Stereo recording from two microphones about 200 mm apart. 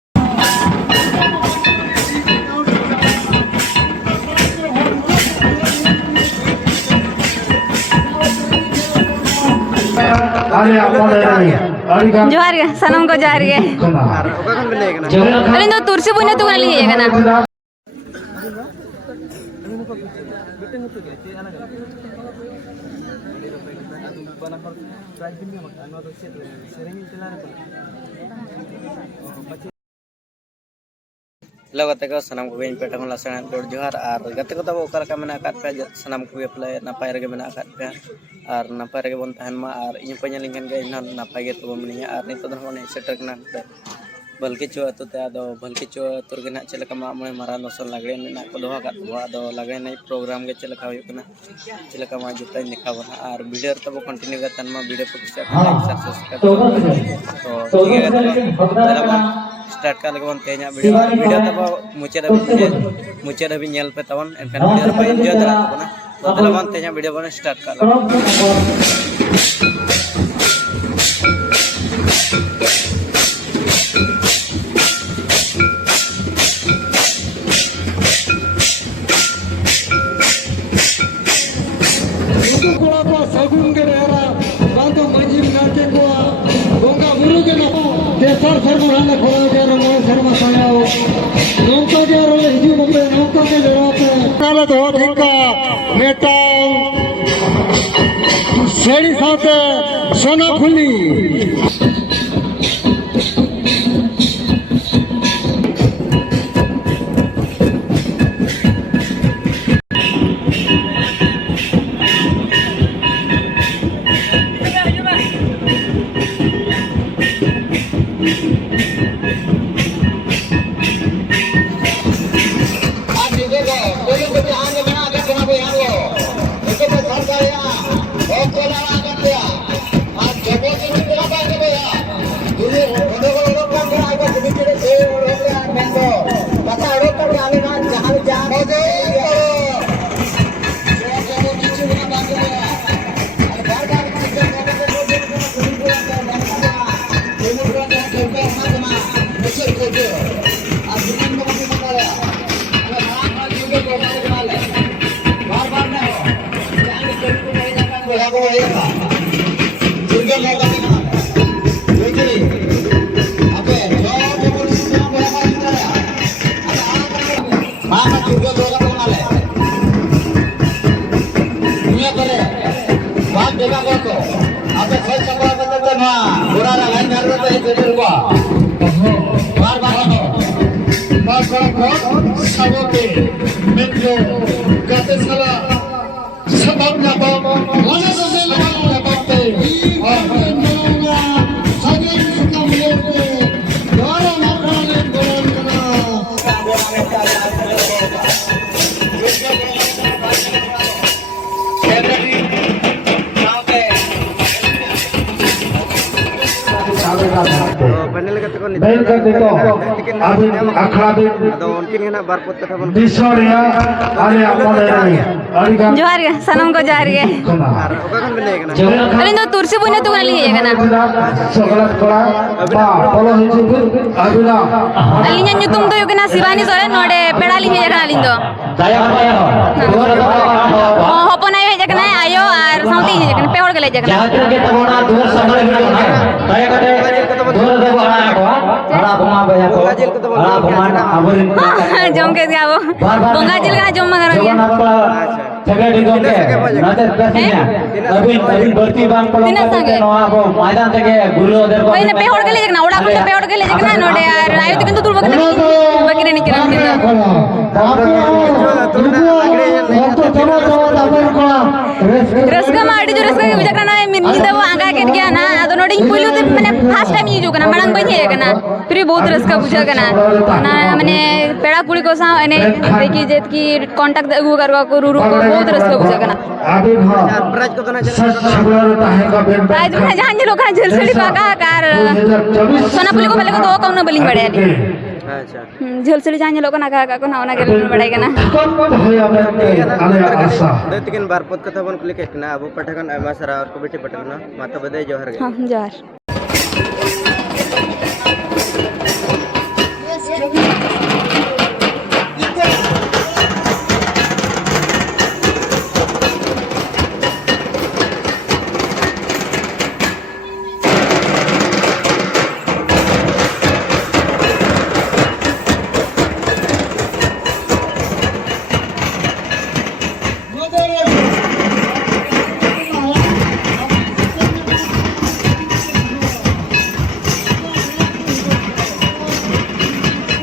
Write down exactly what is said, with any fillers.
जोहार गे सनम को जोहार गे अलिंग दो तुरसी पुण्य तू अलिंग ये कना हेलो गते को सनम को बेन पेटा होला सना रोड जोहार और गते को तब ओकर का मेना काट पे सनम को प्ले नपाय रगे मेना काट पे और नपाय रगे बोन तहन मा और इन पे लिंगन गे इन नपाय गे तो मनिया और नितो दन होने सेटर कना बल्कि चो तो ते आदो बल्कि चो तुर गे ना चलका मा मय मारा नसल लागले ना को दोहा का दोहा दो लगे नै प्रोग्राम गे चलका होय कना चलका मा जुता निखा बना और वीडियो तब कंटिन्यू गे तन मा वीडियो को लाइक सब्सक्राइब तो ठीक है स्टार्ट कर लगे तेज वीडियो वीडियो तब मुचे मुचे भी नेल पे तब एनखान वीडियो पे एंजॉय दरा तबना तो तब तेज वीडियो बन स्टार्ट कर तेसर सर्वहाने खोल के रंगो सर्व सायाओ नौका के रोले हिजू बम्बे नौका के जराते काले तो ठेका मेटांग सेड़ी साथे सोना खुली मामा दुर्गा दोघा कोण आले दुनिया करे बात बेगा करतो आता खेळ संग्रह बद्दल ना घोडाला लाईन धरतो हे पेट्रोल को बार बार हो बार बार सबो के मित्रों गत साल सबब ना बम मजा से लगा लगते और नोगा सगे सुका मिले द्वारा मारने बोलन करना बोलने का याद अखड़ा दिन दिशोरिया अरे आपने जोहार गे सनम को जोहार गे अरे नो तुरसी बुने तू गली है ना सकलत करा बा बोलो हिजु अबिना अलिnya nyutum तो युगना शिवानी सोरे नोडे पेडाली है ना अलिndo दया भयो हो होपनाय है जकना आयो और साउती है जकना पेवड़ गले जकना जात्र के तबोना दूर समरे दया करे दूर देबो आया को बड़ा घुमा बया को बड़ा घुमा अबरिन जम के गावो गंगा जिल का जम मगर गया जगह दी दोके नाते पेसिया अभी अभी भर्ती बांग पड़ो नो आबो मैदान থেকে गुरु देर को ओइने पेवड़ गले जकना ओडा को पेवड़ गले जकना नोडे यार आयो तो किंतु तुरबक नहीं बकरे नहीं किरा रसका माडी जो रसका के जकना मिनी देबो आगा के गया ना तो नोडे पहिलो तो माने फर्स्ट टाइम ये जो कना मणंग बई है कना फिर बहुत रसका बुझा कना ना माने पेड़ा कुड़ी को सा ने देखि जेत की कांटेक्ट अगु करवा को रुरु को बहुत रसका बुझा कना प्राइज को तो ना प्राइज में जहां जे लोग जेल सड़ी पाका कार सोनापुली को पहले को तो कौन बलिंग बड़े आली अच्छा झोल सड़ी जाने लोग ना का को ना ना गेल बड़ाई कना आले आशा दतिकन बार पद कथा बन क्लिक एकना अब पठकन आमा सरा और को बेटी पठकन माता बदे जोहर गे हां जोहर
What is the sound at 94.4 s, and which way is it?
A man's voice, 20° left (ahead or behind).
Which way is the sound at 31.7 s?
5° right (ahead or behind).